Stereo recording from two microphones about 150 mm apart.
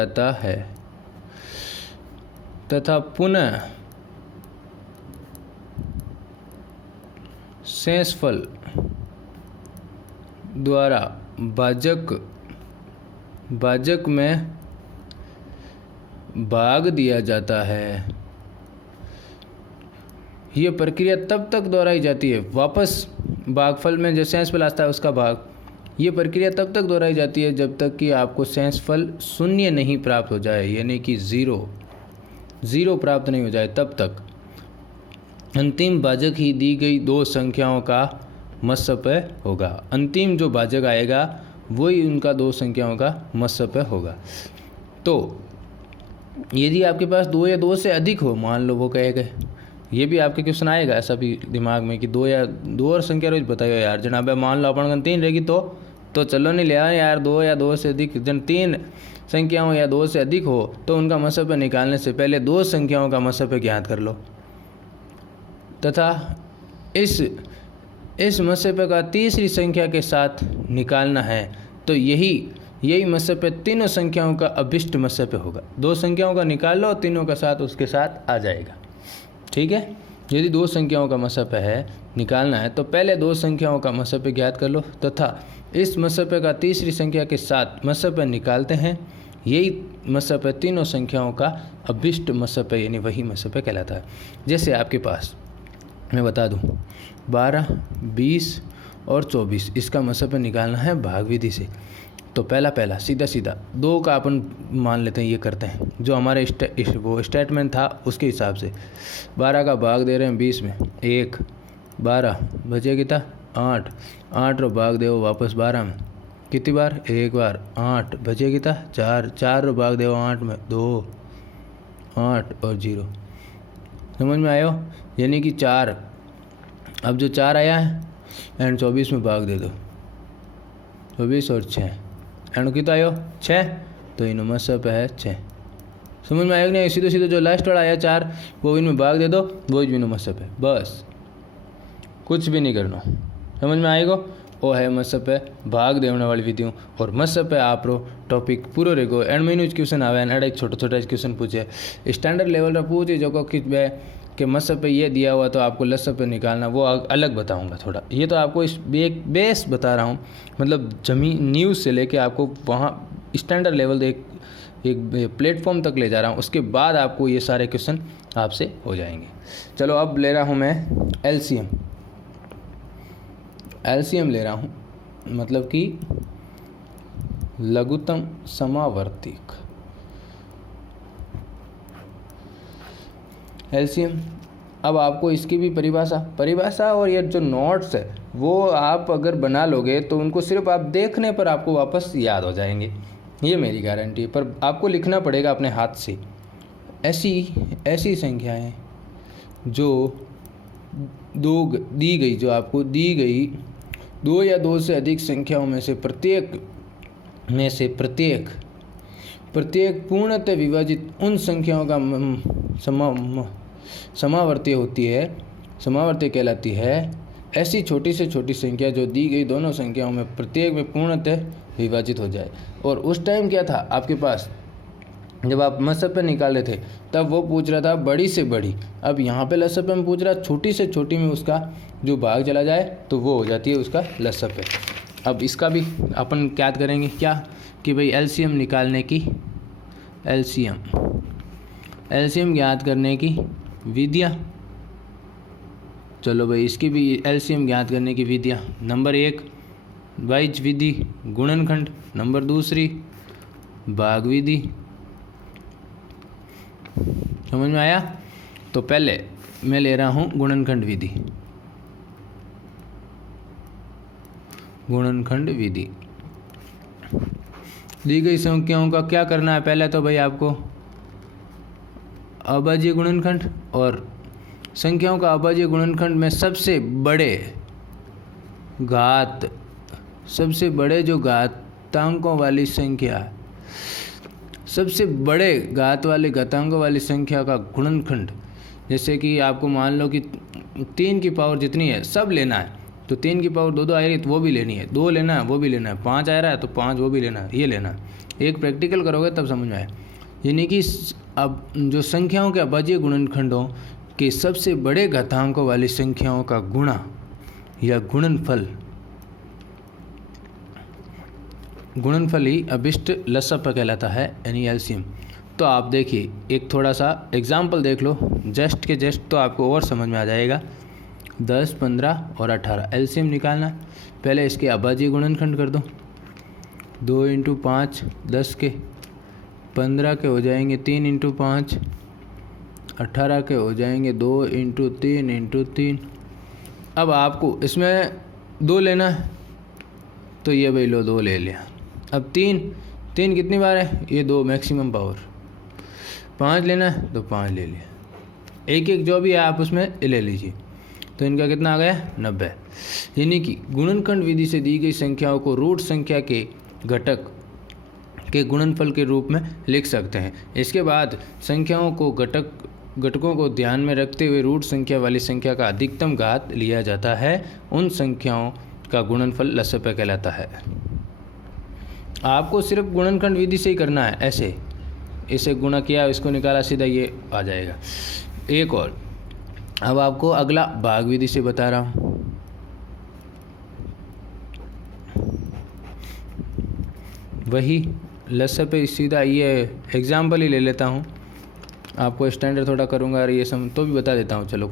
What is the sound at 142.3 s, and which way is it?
A man's voice, 30° left (ahead or behind).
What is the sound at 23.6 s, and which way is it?
A man's voice, 60° left (ahead or behind).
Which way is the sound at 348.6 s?
55° left (ahead or behind).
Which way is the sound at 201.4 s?
40° left (ahead or behind).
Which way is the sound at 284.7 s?
60° left (ahead or behind).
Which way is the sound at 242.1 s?
50° left (ahead or behind).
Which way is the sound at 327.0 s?
60° left (ahead or behind).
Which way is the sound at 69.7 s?
50° left (ahead or behind).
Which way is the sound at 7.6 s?
55° left (ahead or behind).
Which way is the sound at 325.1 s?
55° left (ahead or behind).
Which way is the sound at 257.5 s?
55° left (ahead or behind).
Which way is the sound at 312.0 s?
60° left (ahead or behind).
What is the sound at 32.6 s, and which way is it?
Speech, 50° left (ahead or behind).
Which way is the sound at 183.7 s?
35° left (ahead or behind).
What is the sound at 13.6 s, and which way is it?
A man's voice, 60° left (ahead or behind).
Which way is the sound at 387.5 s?
55° left (ahead or behind).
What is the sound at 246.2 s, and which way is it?
A man's voice, 40° left (ahead or behind).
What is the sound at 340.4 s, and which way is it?
Speech, 55° left (ahead or behind).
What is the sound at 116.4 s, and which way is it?
Speech, 60° left (ahead or behind).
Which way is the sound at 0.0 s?
60° left (ahead or behind).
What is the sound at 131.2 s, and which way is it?
Speech, 50° left (ahead or behind).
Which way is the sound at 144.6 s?
45° left (ahead or behind).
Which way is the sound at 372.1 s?
50° left (ahead or behind).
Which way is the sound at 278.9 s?
60° left (ahead or behind).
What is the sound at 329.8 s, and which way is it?
Speech, 60° left (ahead or behind).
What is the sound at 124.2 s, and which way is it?
Speech, 50° left (ahead or behind).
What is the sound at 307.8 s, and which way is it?
A man's voice, 60° left (ahead or behind).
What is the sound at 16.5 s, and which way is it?
Speech, 50° left (ahead or behind).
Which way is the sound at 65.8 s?
45° left (ahead or behind).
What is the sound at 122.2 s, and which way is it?
Speech, 55° left (ahead or behind).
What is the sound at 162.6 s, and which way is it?
A man's voice, 30° left (ahead or behind).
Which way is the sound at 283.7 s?
70° left (ahead or behind).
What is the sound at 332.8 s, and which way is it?
Speech, 55° left (ahead or behind).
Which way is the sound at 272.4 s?
70° left (ahead or behind).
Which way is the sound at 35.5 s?
50° left (ahead or behind).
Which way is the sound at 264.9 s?
60° left (ahead or behind).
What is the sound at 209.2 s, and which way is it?
A man's voice, 40° left (ahead or behind).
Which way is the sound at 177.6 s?
30° left (ahead or behind).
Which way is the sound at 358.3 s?
55° left (ahead or behind).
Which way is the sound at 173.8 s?
30° left (ahead or behind).